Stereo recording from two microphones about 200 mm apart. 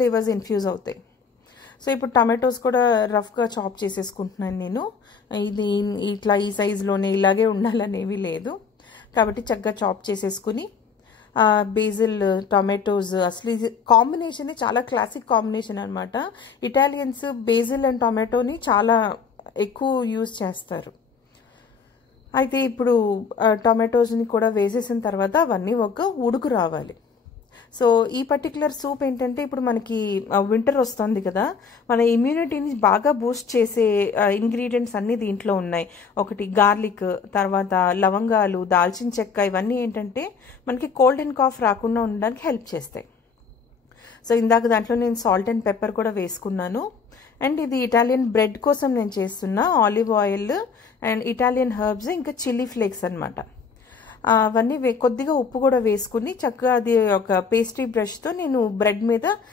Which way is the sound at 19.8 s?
20° left (ahead or behind).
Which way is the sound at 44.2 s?
20° left (ahead or behind).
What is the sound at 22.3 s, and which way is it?
A woman's voice, 20° left (ahead or behind).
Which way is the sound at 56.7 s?
5° left (ahead or behind).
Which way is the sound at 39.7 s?
10° left (ahead or behind).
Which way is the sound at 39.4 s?
5° left (ahead or behind).